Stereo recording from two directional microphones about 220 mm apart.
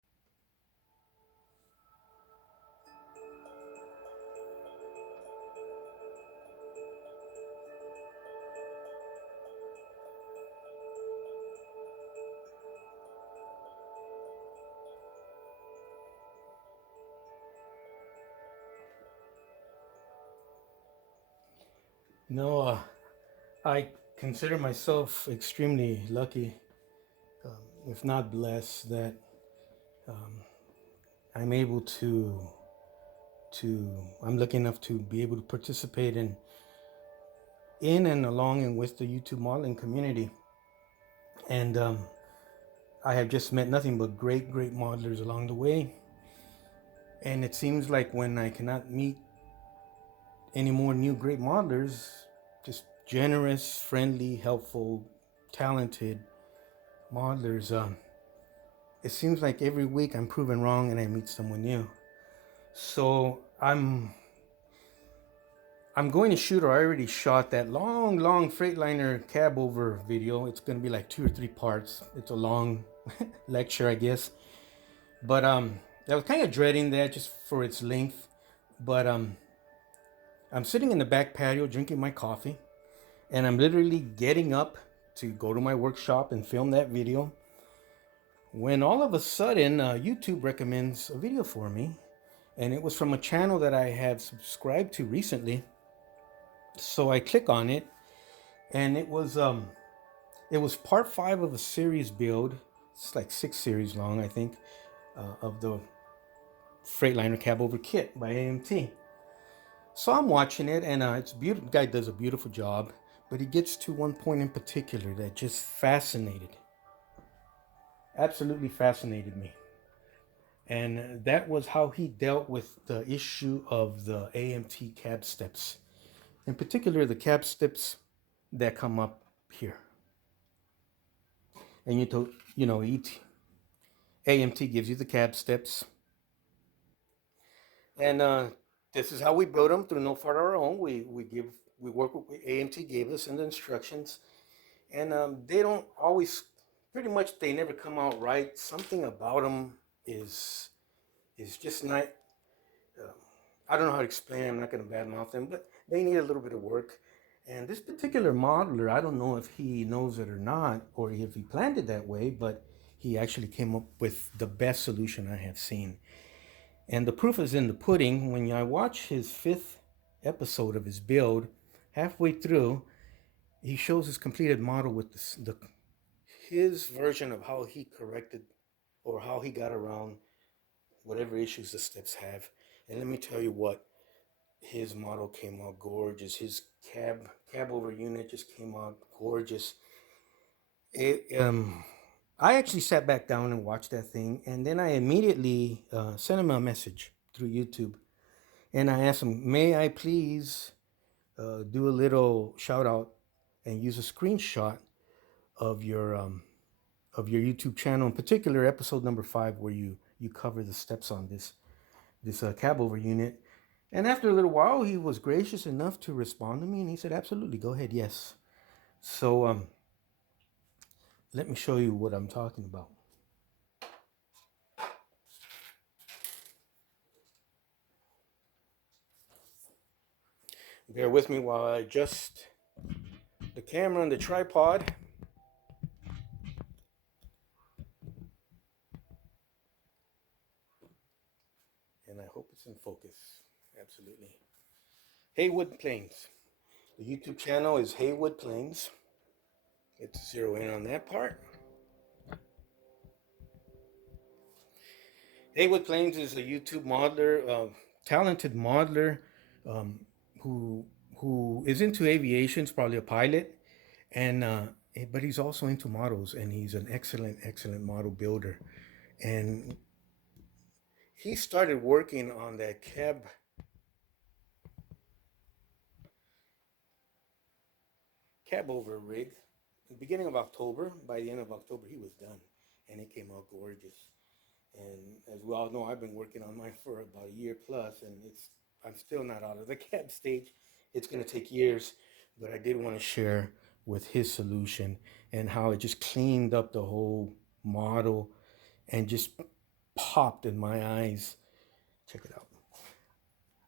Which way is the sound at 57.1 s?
45° right (ahead or behind).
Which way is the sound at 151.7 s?
40° right (ahead or behind).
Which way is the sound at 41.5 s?
50° right (ahead or behind).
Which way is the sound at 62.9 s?
45° right (ahead or behind).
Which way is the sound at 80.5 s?
45° right (ahead or behind).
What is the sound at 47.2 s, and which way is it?
Speech, 45° right (ahead or behind).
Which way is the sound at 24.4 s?
50° right (ahead or behind).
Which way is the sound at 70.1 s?
50° right (ahead or behind).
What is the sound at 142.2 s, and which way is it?
Speech, 40° right (ahead or behind).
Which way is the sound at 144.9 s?
35° right (ahead or behind).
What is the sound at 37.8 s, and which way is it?
Speech, 50° right (ahead or behind).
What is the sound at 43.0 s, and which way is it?
Speech, 50° right (ahead or behind).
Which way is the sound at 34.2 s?
50° right (ahead or behind).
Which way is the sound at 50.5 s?
45° right (ahead or behind).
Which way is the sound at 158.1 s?
45° right (ahead or behind).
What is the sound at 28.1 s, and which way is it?
Speech, 40° right (ahead or behind).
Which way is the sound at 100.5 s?
45° right (ahead or behind).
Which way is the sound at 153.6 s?
30° right (ahead or behind).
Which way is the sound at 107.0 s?
45° right (ahead or behind).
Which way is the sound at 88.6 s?
45° right (ahead or behind).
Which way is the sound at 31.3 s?
50° right (ahead or behind).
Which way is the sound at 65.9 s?
50° right (ahead or behind).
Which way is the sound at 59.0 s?
45° right (ahead or behind).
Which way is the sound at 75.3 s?
50° right (ahead or behind).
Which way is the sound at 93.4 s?
45° right (ahead or behind).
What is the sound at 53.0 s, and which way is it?
Speech, 50° right (ahead or behind).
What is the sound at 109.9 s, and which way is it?
Speech, 45° right (ahead or behind).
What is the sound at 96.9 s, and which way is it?
Speech, 45° right (ahead or behind).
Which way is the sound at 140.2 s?
35° right (ahead or behind).